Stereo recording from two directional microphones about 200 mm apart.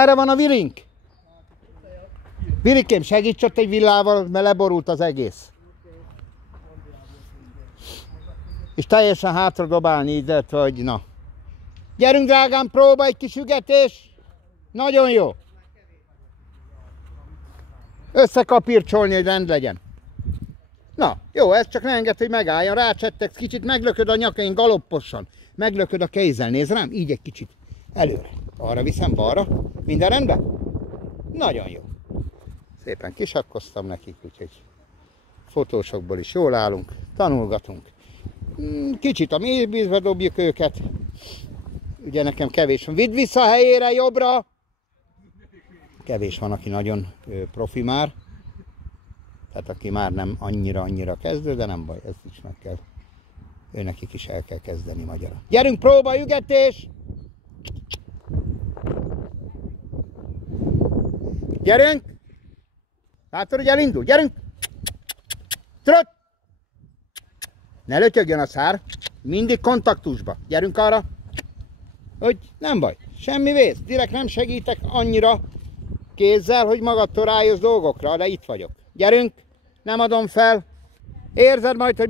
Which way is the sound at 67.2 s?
20° left (ahead or behind).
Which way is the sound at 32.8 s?
15° left (ahead or behind).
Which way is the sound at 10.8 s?
25° left (ahead or behind).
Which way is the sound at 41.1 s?
25° left (ahead or behind).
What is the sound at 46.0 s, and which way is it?
Speech, 30° left (ahead or behind).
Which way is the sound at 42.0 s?
25° left (ahead or behind).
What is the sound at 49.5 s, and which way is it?
Speech, 25° left (ahead or behind).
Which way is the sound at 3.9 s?
20° left (ahead or behind).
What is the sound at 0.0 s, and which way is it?
Speech, 15° left (ahead or behind).